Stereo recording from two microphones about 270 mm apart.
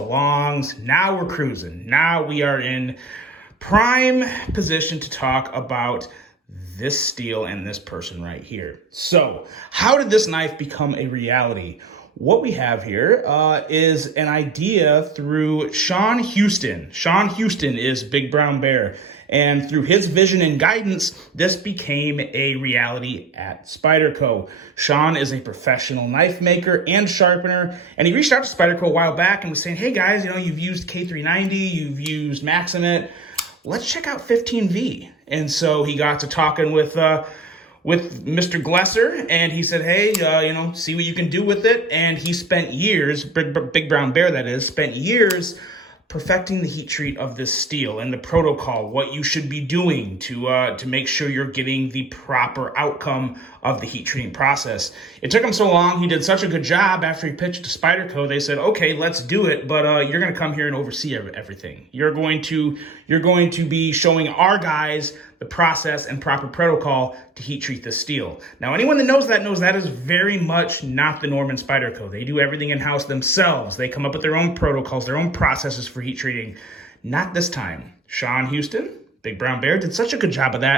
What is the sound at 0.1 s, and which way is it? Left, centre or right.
Speech, centre.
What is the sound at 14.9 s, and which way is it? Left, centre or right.
Speech, centre.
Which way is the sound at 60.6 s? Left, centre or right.
Centre.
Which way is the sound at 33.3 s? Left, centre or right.
Centre.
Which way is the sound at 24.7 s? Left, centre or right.
Centre.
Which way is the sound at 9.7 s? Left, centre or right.
Centre.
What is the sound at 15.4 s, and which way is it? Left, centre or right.
Speech, centre.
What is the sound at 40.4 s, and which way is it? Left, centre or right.
Speech, centre.